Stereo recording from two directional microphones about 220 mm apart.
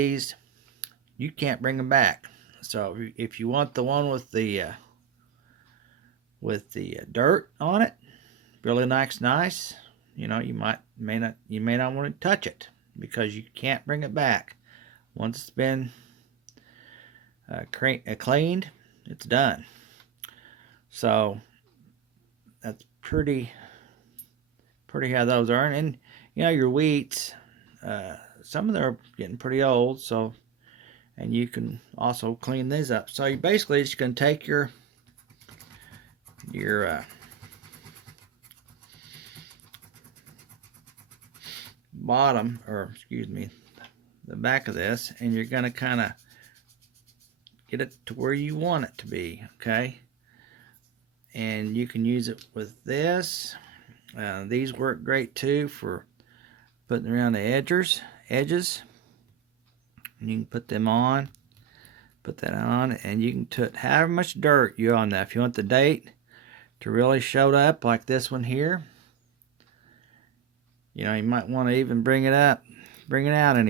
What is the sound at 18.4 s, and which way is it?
Speech, 35° right (ahead or behind).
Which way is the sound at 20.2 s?
35° right (ahead or behind).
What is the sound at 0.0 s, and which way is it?
Speech, 40° right (ahead or behind).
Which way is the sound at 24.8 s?
35° right (ahead or behind).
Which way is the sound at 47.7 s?
45° right (ahead or behind).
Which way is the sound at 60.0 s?
45° right (ahead or behind).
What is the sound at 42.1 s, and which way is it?
Speech, 50° right (ahead or behind).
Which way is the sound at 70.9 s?
35° right (ahead or behind).